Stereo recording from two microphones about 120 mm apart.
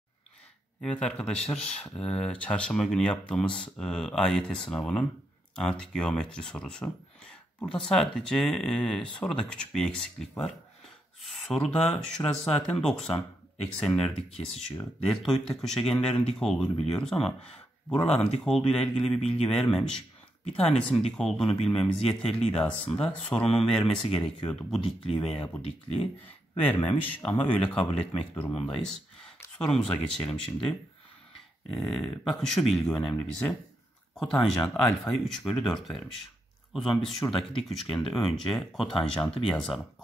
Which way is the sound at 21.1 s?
5° left (ahead or behind).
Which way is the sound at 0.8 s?
10° left (ahead or behind).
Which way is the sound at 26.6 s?
15° left (ahead or behind).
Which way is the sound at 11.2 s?
Centre (ahead or behind).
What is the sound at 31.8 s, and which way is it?
Speech, centre (ahead or behind).